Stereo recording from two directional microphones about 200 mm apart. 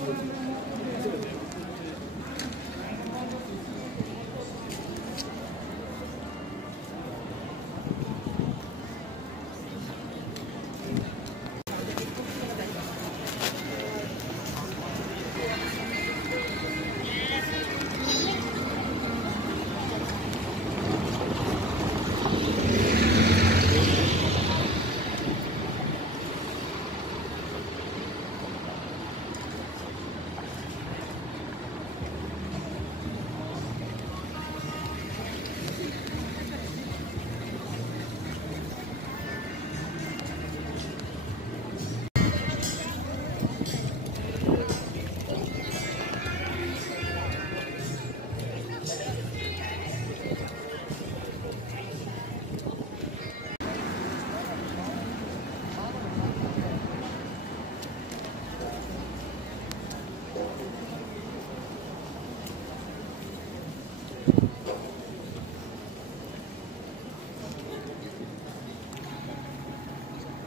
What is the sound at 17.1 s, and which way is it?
Music, 40° left (ahead or behind).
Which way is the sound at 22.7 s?
45° right (ahead or behind).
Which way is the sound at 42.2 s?
40° right (ahead or behind).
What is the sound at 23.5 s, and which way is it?
Vehicle, 45° right (ahead or behind).